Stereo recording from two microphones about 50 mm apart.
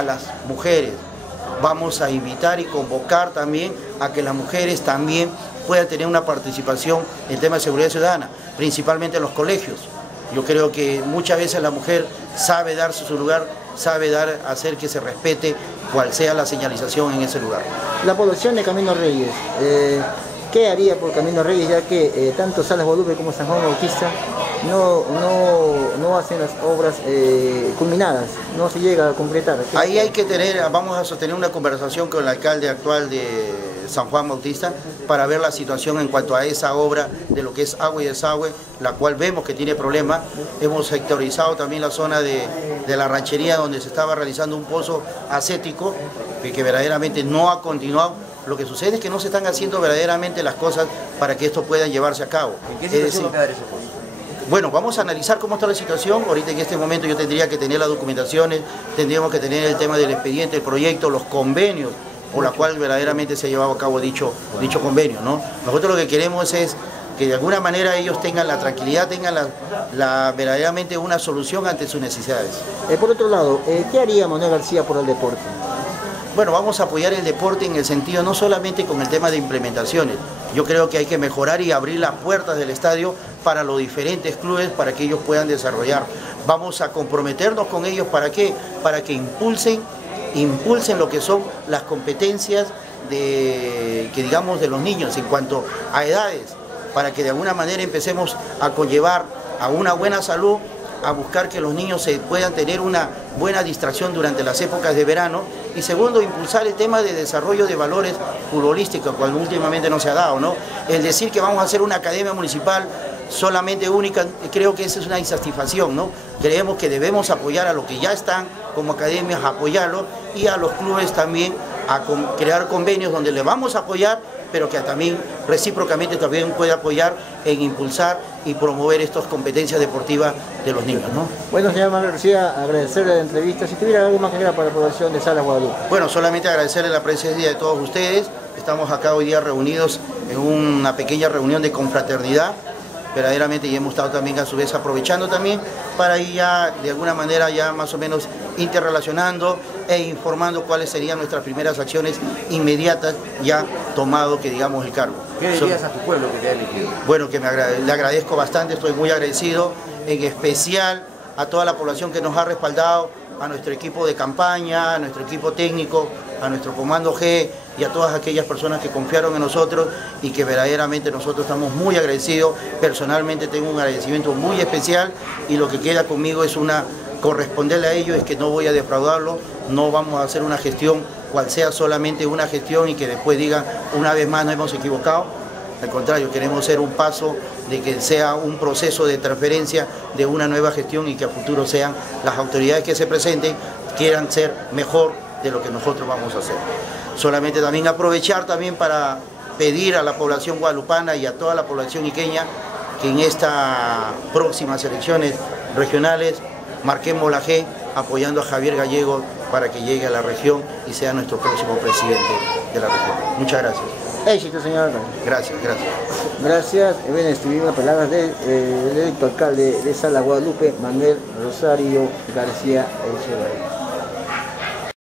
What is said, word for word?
a las mujeres. Vamos a invitar y convocar también a que las mujeres también puedan tener una participación en temas de seguridad ciudadana, principalmente en los colegios. Yo creo que muchas veces la mujer sabe darse su lugar, sabe dar, hacer que se respete cual sea la señalización en ese lugar. La población de Camino Reyes, eh, ¿qué haría por Camino Reyes, ya que eh, tanto Salas Guadalupe como San Juan Bautista no, no, no hacen las obras eh, culminadas, no se llega a concretar? Ahí hay que tener, vamos a sostener una conversación con el alcalde actual de San Juan Bautista para ver la situación en cuanto a esa obra de lo que es agua y desagüe, la cual vemos que tiene problemas. Hemos sectorizado también la zona de, de la ranchería donde se estaba realizando un pozo ascético que, que verdaderamente no ha continuado. Lo que sucede es que no se están haciendo verdaderamente las cosas para que esto pueda llevarse a cabo. ¿En qué situación va a quedar ese pozo? Bueno, vamos a analizar cómo está la situación. Ahorita en este momento yo tendría que tener las documentaciones, tendríamos que tener el tema del expediente, el proyecto, los convenios, por la cual verdaderamente se ha llevado a cabo dicho, dicho convenio, ¿no? Nosotros lo que queremos es que de alguna manera ellos tengan la tranquilidad, tengan la, la, verdaderamente una solución ante sus necesidades. Eh, por otro lado, eh, ¿qué haría Manuel García por el deporte? Bueno, vamos a apoyar el deporte en el sentido no solamente con el tema de implementaciones. Yo creo que hay que mejorar y abrir las puertas del estadio para los diferentes clubes para que ellos puedan desarrollar. Vamos a comprometernos con ellos, ¿para qué? Para que impulsen impulsen lo que son las competencias de, que digamos de los niños en cuanto a edades, para que de alguna manera empecemos a conllevar a una buena salud, a buscar que los niños se puedan tener una buena distracción durante las épocas de verano, y segundo, impulsar el tema de desarrollo de valores futbolísticos, cuando últimamente no se ha dado, ¿no? El decir que vamos a hacer una academia municipal solamente única, creo que esa es una insatisfacción, ¿no? Creemos que debemos apoyar a los que ya están como academias, apoyarlos, y a los clubes también a con, crear convenios donde le vamos a apoyar, pero que también recíprocamente también puede apoyar en impulsar y promover estas competencias deportivas de los niños, ¿no? Bueno, señor Manuel García, agradecerle la entrevista. Si tuviera algo más que agregar para la población de Salas Guadalupe. Bueno, solamente agradecerle la presencia de todos ustedes. Estamos acá hoy día reunidos en una pequeña reunión de confraternidad, verdaderamente, y hemos estado también a su vez aprovechando también para ir ya de alguna manera ya más o menos interrelacionando e informando cuáles serían nuestras primeras acciones inmediatas ya tomado que digamos el cargo. ¿Qué dirías a tu pueblo que te ha elegido? Bueno, que me agrade, le agradezco bastante, estoy muy agradecido, en especial a toda la población que nos ha respaldado, a nuestro equipo de campaña, a nuestro equipo técnico, a nuestro Comando G y a todas aquellas personas que confiaron en nosotros y que verdaderamente nosotros estamos muy agradecidos. Personalmente tengo un agradecimiento muy especial y lo que queda conmigo es una corresponderle a ellos, es que no voy a defraudarlo, no vamos a hacer una gestión cual sea solamente una gestión y que después digan una vez más nos hemos equivocado. Al contrario, queremos hacer un paso de que sea un proceso de transferencia de una nueva gestión y que a futuro sean las autoridades que se presenten, quieran ser mejor de lo que nosotros vamos a hacer. Solamente también aprovechar también para pedir a la población guadalupana y a toda la población iqueña que en estas próximas elecciones regionales marquemos la G apoyando a Javier Gallego para que llegue a la región y sea nuestro próximo presidente de la región. Muchas gracias. Éxito, señor. Gracias, gracias. Gracias. Bien, estuvimos las palabras del de, de electo alcalde de Salas Guadalupe, Manuel Rosario García Echeverría.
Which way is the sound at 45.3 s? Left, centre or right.
Centre.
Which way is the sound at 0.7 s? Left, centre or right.
Centre.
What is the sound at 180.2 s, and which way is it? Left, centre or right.
A man's voice, centre.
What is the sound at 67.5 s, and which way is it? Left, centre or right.
Speech, centre.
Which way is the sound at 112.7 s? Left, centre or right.
Centre.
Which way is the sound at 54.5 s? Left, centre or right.
Centre.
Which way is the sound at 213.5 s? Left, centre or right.
Centre.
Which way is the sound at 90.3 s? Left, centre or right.
Centre.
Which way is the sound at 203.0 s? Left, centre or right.
Centre.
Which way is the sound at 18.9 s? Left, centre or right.
Left.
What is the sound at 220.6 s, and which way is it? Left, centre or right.
A man's voice, centre.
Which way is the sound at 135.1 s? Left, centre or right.
Centre.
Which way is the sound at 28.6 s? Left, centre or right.
Centre.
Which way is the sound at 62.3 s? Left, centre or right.
Centre.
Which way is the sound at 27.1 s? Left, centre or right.
Centre.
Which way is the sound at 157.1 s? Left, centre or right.
Centre.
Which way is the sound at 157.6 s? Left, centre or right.
Centre.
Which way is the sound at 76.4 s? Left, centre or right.
Centre.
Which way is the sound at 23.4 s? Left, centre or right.
Left.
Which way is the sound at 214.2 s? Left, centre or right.
Centre.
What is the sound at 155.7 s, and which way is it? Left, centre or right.
Speech, right.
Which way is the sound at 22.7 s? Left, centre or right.
Centre.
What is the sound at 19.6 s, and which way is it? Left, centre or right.
Speech, centre.